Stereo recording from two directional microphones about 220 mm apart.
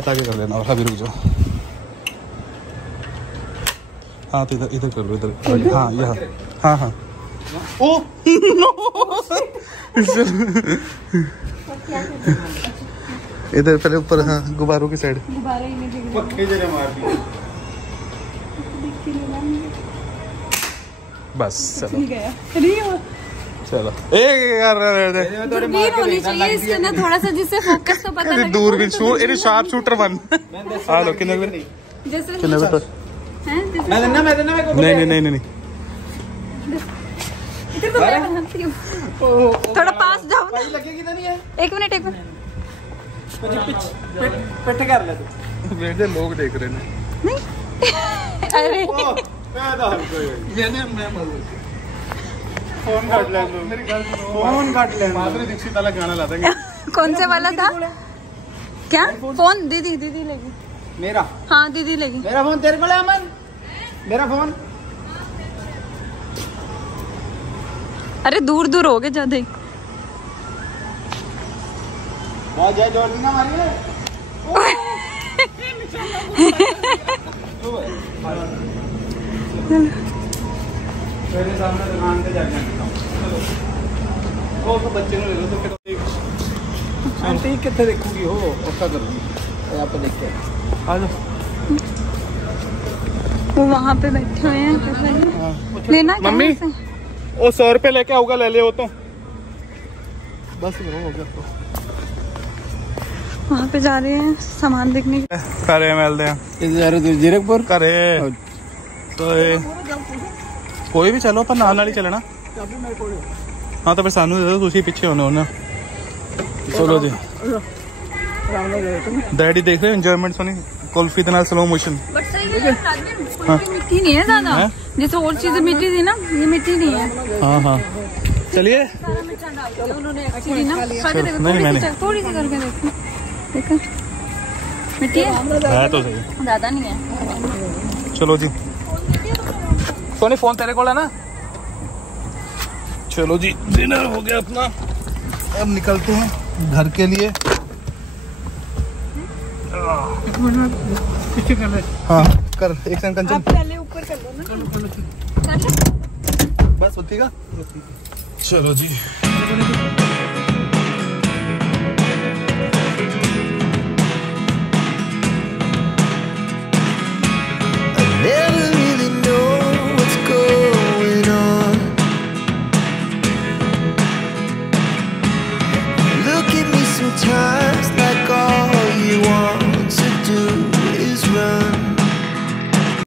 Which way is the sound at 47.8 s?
Centre (ahead or behind).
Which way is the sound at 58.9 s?
15° right (ahead or behind).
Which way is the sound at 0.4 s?
25° right (ahead or behind).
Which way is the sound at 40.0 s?
15° right (ahead or behind).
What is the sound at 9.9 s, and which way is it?
Speech, 20° right (ahead or behind).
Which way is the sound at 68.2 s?
Centre (ahead or behind).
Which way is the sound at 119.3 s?
20° right (ahead or behind).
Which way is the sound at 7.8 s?
35° right (ahead or behind).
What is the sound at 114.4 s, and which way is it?
Speech, 25° right (ahead or behind).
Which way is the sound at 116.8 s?
25° right (ahead or behind).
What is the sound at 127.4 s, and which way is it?
Speech, 25° right (ahead or behind).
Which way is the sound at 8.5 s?
20° right (ahead or behind).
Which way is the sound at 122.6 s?
10° left (ahead or behind).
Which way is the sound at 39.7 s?
Centre (ahead or behind).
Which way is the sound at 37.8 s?
10° left (ahead or behind).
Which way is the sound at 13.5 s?
15° right (ahead or behind).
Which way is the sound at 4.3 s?
25° right (ahead or behind).